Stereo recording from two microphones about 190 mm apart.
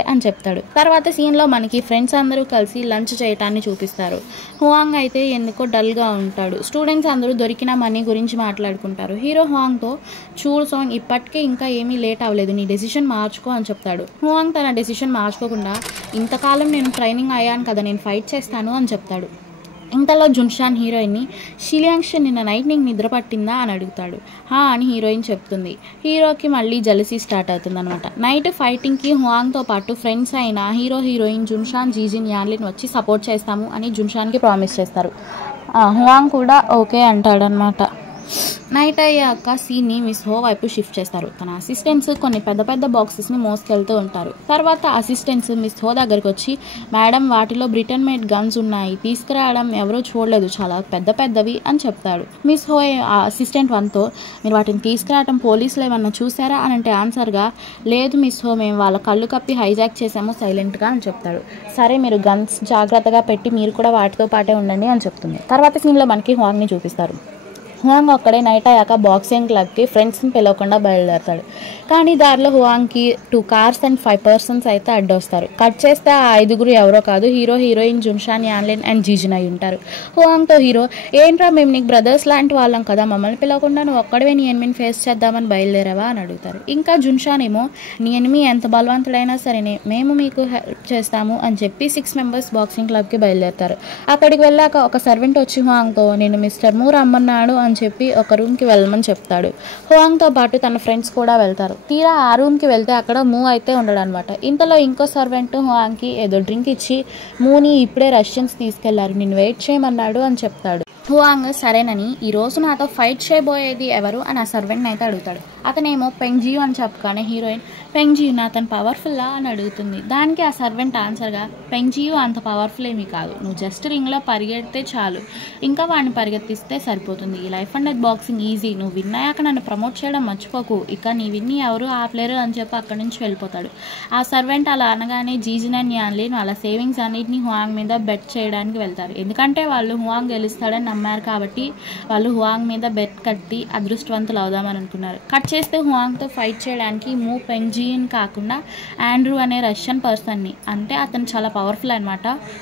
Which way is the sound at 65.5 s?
15° left (ahead or behind).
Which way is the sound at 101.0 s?
15° left (ahead or behind).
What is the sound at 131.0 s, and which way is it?
A woman's voice, 30° left (ahead or behind).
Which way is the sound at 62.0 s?
35° left (ahead or behind).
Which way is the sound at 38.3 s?
45° left (ahead or behind).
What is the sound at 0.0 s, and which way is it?
A woman's voice, 40° left (ahead or behind).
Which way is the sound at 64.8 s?
10° left (ahead or behind).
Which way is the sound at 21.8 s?
35° left (ahead or behind).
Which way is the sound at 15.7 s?
Centre (ahead or behind).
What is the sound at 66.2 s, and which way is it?
A woman's voice, 30° left (ahead or behind).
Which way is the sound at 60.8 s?
55° left (ahead or behind).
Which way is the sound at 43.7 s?
30° left (ahead or behind).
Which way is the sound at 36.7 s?
15° left (ahead or behind).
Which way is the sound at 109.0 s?
30° left (ahead or behind).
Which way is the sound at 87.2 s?
40° left (ahead or behind).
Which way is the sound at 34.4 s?
10° left (ahead or behind).